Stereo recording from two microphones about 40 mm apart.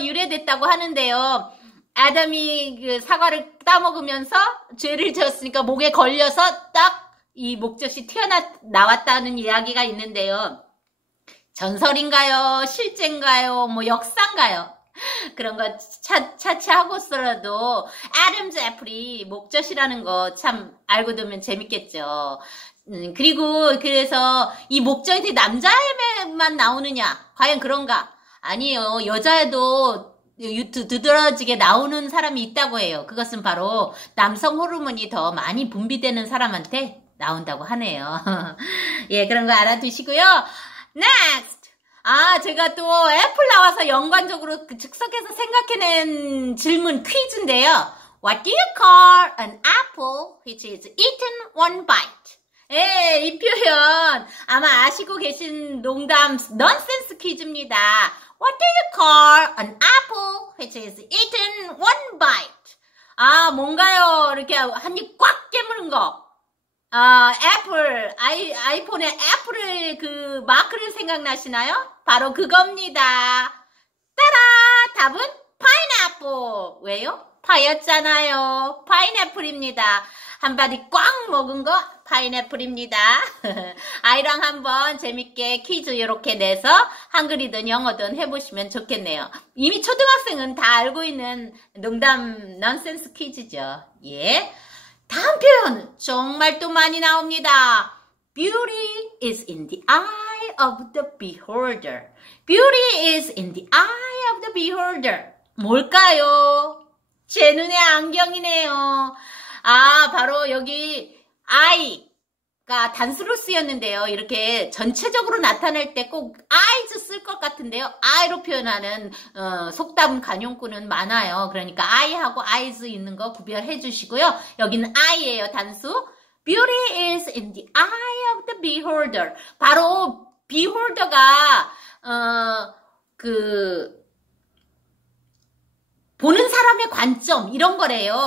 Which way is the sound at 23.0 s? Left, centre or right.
Left.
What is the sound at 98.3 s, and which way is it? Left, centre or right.
A woman's voice, left.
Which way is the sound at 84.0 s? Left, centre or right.
Centre.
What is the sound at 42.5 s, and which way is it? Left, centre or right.
A woman's voice, left.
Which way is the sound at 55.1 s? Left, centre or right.
Left.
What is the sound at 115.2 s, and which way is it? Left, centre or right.
A woman's voice, left.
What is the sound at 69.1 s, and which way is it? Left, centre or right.
A woman's voice, left.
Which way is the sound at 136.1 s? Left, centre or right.
Left.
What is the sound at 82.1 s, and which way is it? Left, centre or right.
A woman's voice, left.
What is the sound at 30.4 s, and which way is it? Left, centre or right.
Speech, centre.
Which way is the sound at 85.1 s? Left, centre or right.
Left.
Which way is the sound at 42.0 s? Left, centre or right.
Left.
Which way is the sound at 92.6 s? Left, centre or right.
Left.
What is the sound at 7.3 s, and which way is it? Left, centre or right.
A woman's voice, left.